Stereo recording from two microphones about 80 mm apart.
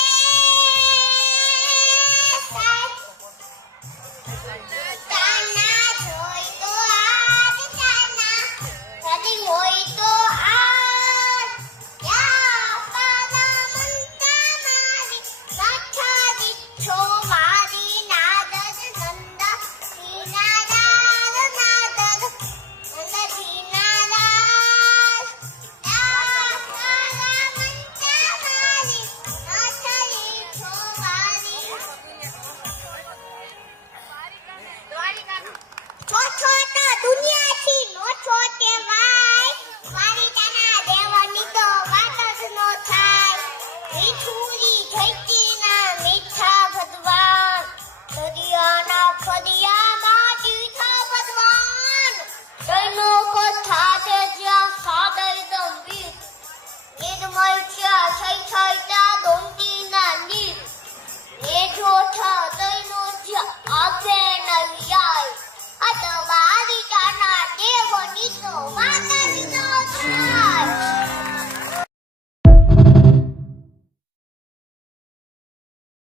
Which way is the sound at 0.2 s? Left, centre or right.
Left.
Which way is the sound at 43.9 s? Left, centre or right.
Left.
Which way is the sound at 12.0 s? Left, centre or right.
Centre.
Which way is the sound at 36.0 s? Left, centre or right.
Left.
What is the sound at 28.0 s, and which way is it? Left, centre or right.
Music, left.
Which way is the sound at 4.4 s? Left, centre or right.
Right.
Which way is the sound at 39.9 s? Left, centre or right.
Left.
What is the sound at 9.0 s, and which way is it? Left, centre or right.
Music, centre.